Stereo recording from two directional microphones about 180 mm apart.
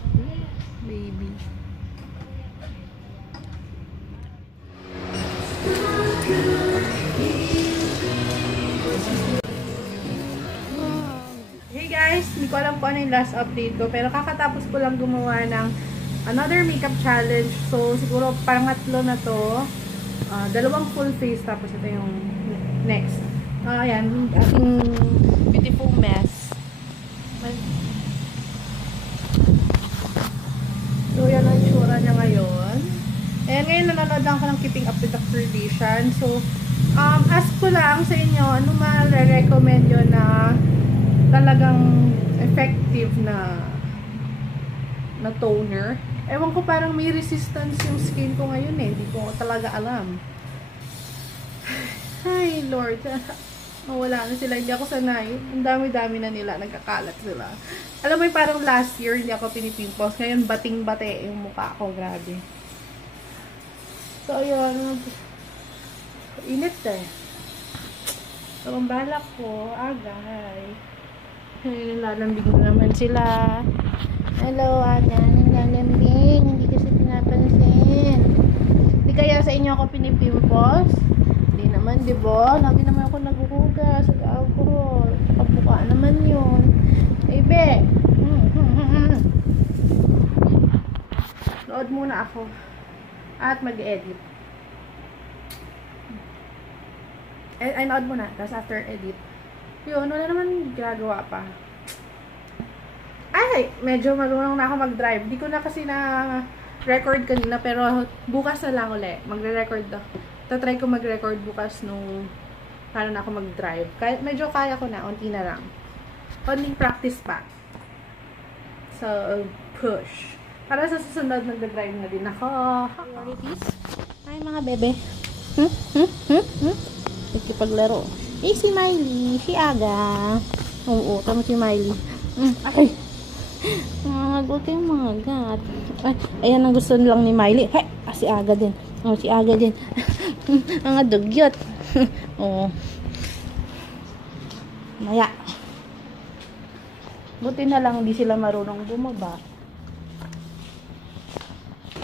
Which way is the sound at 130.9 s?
20° right (ahead or behind).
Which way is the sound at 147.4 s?
10° right (ahead or behind).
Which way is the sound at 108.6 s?
5° right (ahead or behind).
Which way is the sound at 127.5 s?
15° right (ahead or behind).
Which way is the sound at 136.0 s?
30° right (ahead or behind).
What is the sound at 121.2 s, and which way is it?
Speech, 10° right (ahead or behind).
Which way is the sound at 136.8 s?
20° right (ahead or behind).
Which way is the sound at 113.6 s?
5° right (ahead or behind).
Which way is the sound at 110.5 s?
5° right (ahead or behind).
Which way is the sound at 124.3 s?
15° right (ahead or behind).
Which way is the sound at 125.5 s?
15° right (ahead or behind).